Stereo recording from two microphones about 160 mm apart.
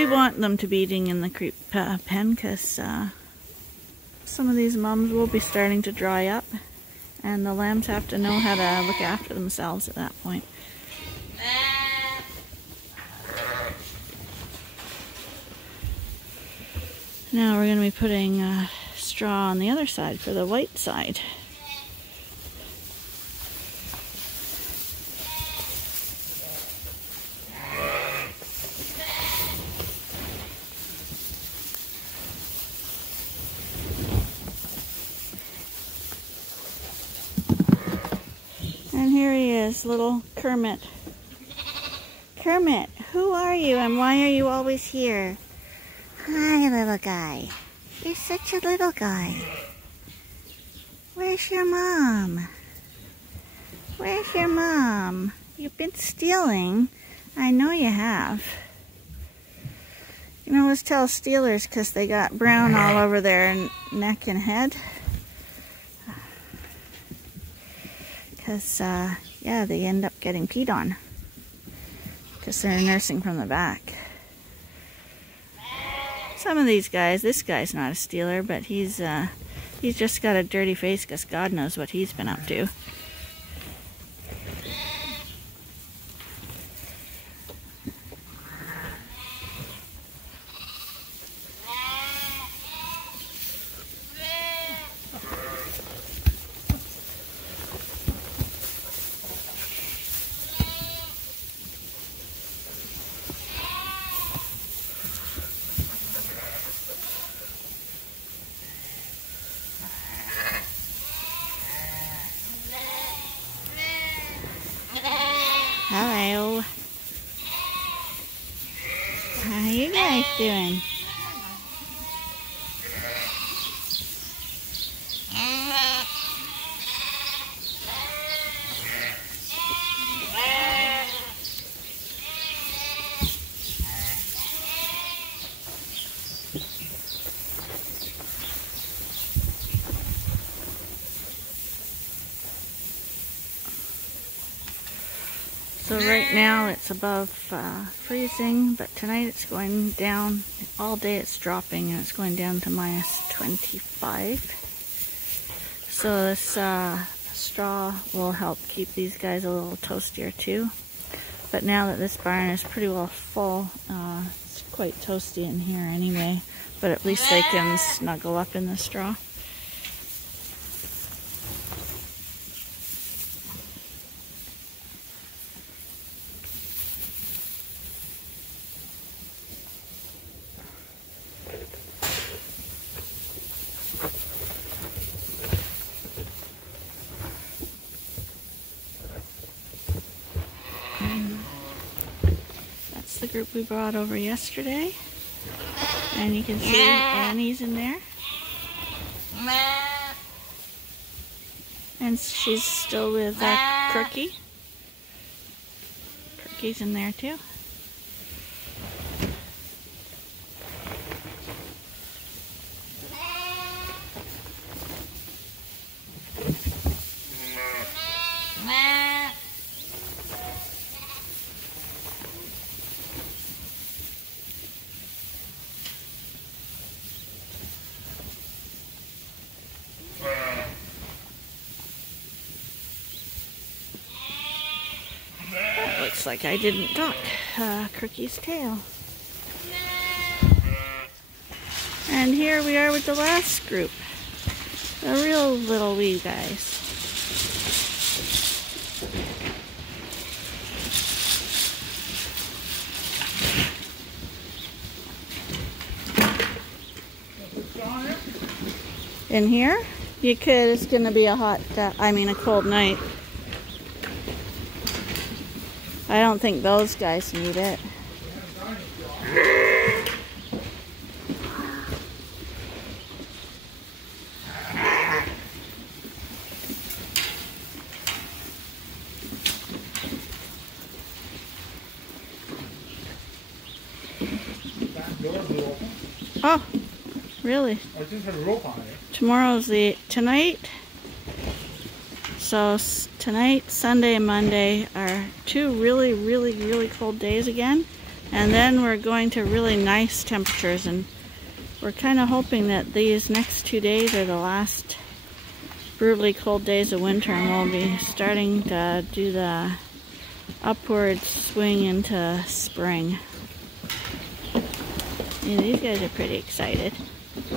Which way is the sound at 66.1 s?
15° right (ahead or behind).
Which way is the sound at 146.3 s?
10° right (ahead or behind).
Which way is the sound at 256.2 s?
90° left.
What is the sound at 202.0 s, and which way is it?
Speech, centre (ahead or behind).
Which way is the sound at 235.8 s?
5° right (ahead or behind).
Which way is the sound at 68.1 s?
15° right (ahead or behind).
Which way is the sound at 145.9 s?
5° right (ahead or behind).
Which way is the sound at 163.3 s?
25° right (ahead or behind).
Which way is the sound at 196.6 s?
45° left (ahead or behind).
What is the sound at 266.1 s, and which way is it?
Speech, 10° left (ahead or behind).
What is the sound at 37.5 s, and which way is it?
Clip-clop, 15° right (ahead or behind).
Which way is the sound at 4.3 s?
15° right (ahead or behind).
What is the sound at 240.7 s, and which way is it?
Sheep, 45° left (ahead or behind).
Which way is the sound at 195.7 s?
15° left (ahead or behind).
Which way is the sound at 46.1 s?
15° right (ahead or behind).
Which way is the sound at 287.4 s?
5° left (ahead or behind).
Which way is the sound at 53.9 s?
15° right (ahead or behind).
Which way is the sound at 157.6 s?
25° right (ahead or behind).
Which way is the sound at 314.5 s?
40° right (ahead or behind).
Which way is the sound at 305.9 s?
10° right (ahead or behind).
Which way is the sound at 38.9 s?
20° right (ahead or behind).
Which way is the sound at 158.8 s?
15° right (ahead or behind).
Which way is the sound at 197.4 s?
Centre (ahead or behind).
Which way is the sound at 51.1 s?
15° right (ahead or behind).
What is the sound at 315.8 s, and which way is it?
Speech, 10° right (ahead or behind).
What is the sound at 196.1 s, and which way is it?
Speech, centre (ahead or behind).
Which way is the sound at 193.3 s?
5° right (ahead or behind).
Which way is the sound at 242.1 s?
5° right (ahead or behind).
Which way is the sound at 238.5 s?
15° left (ahead or behind).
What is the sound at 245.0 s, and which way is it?
Speech, 10° right (ahead or behind).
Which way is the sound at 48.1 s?
10° right (ahead or behind).